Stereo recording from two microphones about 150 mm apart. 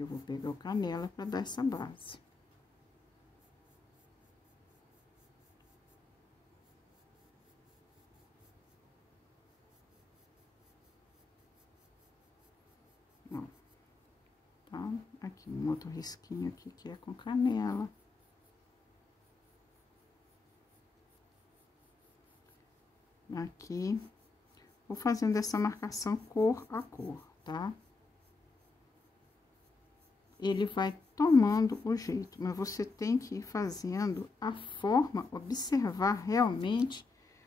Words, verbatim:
Eu vou pegar o canela pra dar essa base. Ó, tá? Aqui um outro risquinho aqui que é com canela. Aqui, vou fazendo essa marcação cor a cor, tá? Ele vai tomando o jeito, mas você tem que ir fazendo a forma, observar realmente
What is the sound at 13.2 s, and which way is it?
Writing, 20° left (ahead or behind).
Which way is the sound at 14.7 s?
25° left (ahead or behind).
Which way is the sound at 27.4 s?
30° left (ahead or behind).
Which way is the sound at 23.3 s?
25° left (ahead or behind).